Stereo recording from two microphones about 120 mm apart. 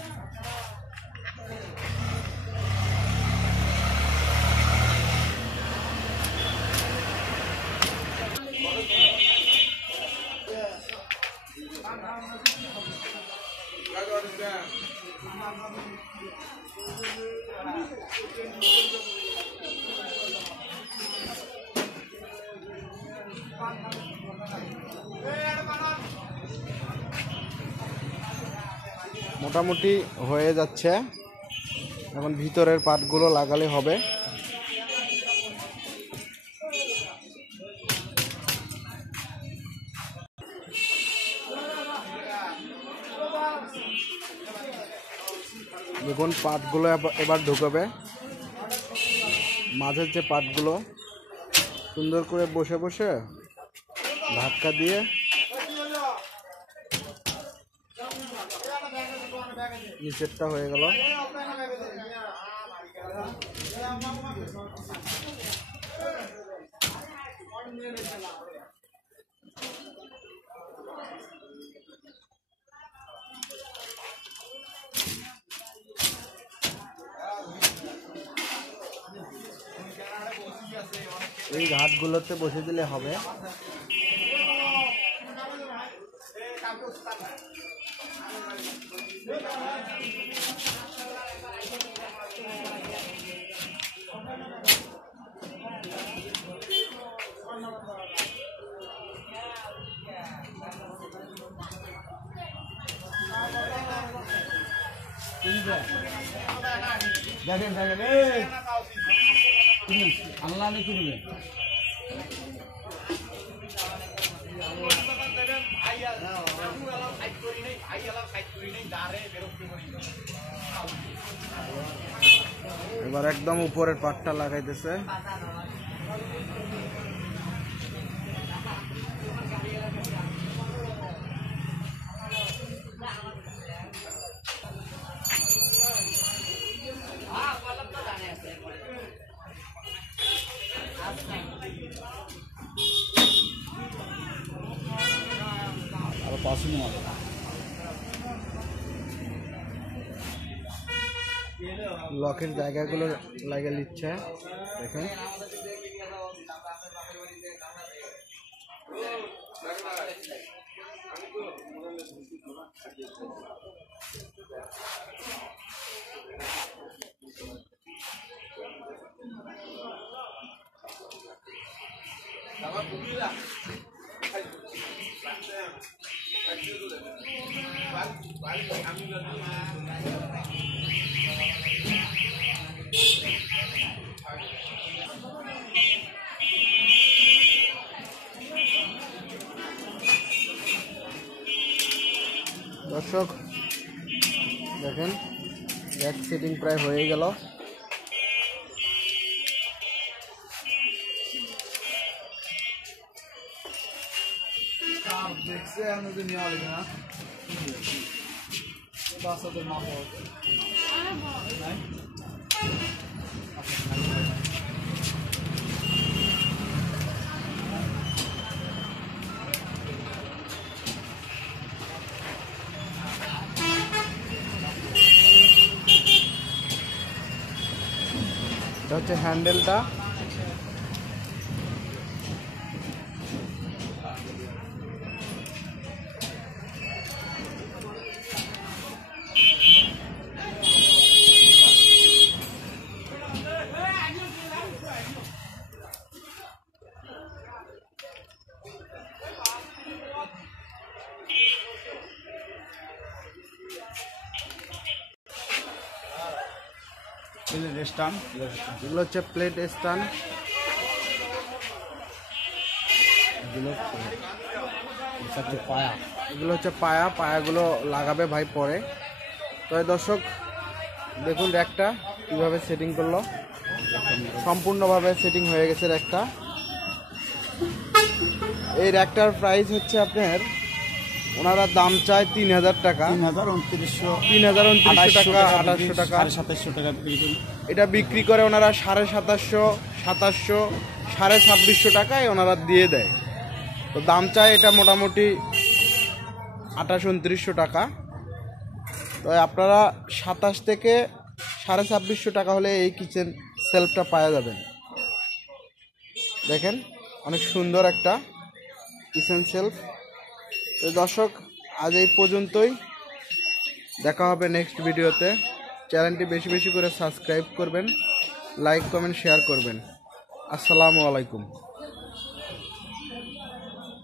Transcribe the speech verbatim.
মোটামুটি হয়ে যাচ্ছে, এখন ভিতরের পাটগুলো লাগালে হবে। দেখুন পাটগুলো এবার ঢুকাবে, মাঝের যে পাটগুলো সুন্দর করে বসে বসে ধাক্কা দিয়ে নিচেরটা হয়ে গেল। এই ঘাটগুলোতে বসে দিলে হবে। দেখেন দেখেন আল্লাহ লিখে দিবে। এবার একদম উপরের পাটটা লাগাইতেছে। আর পাশে মাল লকের জায়গাগুলো লাগিয়ে নিচ্ছে দেখেন। দর্শক দেখেন এক সেটিং প্রায় হয়ে গেল। দেখছে আমাদের নিয়ে আসবে না বাচ্চাদের মা নাই এটা হচ্ছে হ্যান্ডেলটা। স্টান এগুলো হচ্ছে প্লেট স্টান, পায়া এগুলো হচ্ছে পায়া পায়াগুলো লাগাবে ভাই পরে। তো দর্শক দেখুন র্যাকটা কিভাবে সেটিং করলো, সম্পূর্ণভাবে সেটিং হয়ে গেছে র্যাকটা। এই র্যাকটার প্রাইস হচ্ছে আপনার ওনারা দাম চায় তিন হাজার টাকা, তিন হাজার উনত্রিশশো তিন হাজার উনত্রিশশো টাকা আঠাশশো টাকা সাতাশশো টাকা এটা বিক্রি করে ওনারা সাড়ে সাতাশশো সাতাশশো সাড়ে ছাব্বিশশো টাকায় ওনারা দিয়ে দেয়। তো দাম চায় এটা মোটামুটি আঠাশ উনত্রিশশো টাকা। তো আপনারা সাতাশ থেকে সাড়ে ছাব্বিশশো টাকা হলে এই কিচেন সেলফটা পাওয়া যাবেন। দেখেন অনেক সুন্দর একটা কিচেন সেলফ। তো দর্শক আজ এই পর্যন্তই, দেখা হবে নেক্সট ভিডিওতে। চ্যানেলটি বেশি বেশি করে সাবস্ক্রাইব করবেন, লাইক কমেন্ট শেয়ার করবেন। আসসালামু আলাইকুম।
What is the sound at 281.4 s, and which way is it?
Speech, 15° left (ahead or behind).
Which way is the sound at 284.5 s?
15° left (ahead or behind).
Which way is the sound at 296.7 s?
10° left (ahead or behind).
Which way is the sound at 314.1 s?
10° left (ahead or behind).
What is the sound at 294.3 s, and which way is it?
Speech, 10° left (ahead or behind).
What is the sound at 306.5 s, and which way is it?
Speech, 5° left (ahead or behind).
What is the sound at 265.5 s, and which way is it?
Speech, 15° left (ahead or behind).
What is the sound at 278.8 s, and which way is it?
Speech, 5° left (ahead or behind).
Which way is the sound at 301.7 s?
5° left (ahead or behind).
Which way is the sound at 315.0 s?
20° left (ahead or behind).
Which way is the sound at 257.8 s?
15° left (ahead or behind).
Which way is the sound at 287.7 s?
10° left (ahead or behind).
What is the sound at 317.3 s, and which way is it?
Speech, 5° left (ahead or behind).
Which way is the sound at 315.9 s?
5° left (ahead or behind).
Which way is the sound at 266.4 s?
Centre (ahead or behind).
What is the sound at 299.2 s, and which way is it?
Speech, 5° left (ahead or behind).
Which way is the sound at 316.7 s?
20° left (ahead or behind).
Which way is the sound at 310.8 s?
5° left (ahead or behind).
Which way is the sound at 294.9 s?
10° left (ahead or behind).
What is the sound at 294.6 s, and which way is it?
Speech, 30° left (ahead or behind).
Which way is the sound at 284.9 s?
40° left (ahead or behind).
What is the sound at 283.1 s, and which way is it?
Speech, 35° left (ahead or behind).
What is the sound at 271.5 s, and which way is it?
Speech, 5° left (ahead or behind).